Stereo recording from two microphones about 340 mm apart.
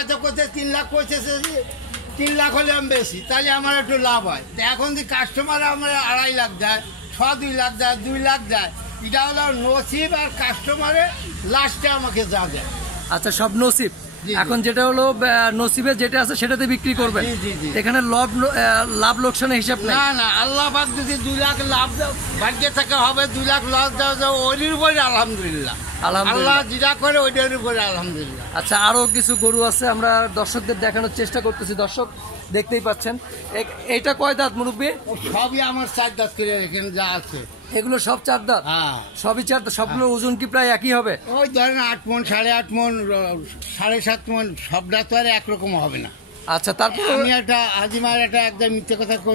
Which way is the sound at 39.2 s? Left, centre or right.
Centre.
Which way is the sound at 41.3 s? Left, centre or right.
Left.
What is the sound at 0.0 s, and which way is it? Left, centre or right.
A man's voice, left.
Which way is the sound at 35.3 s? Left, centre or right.
Centre.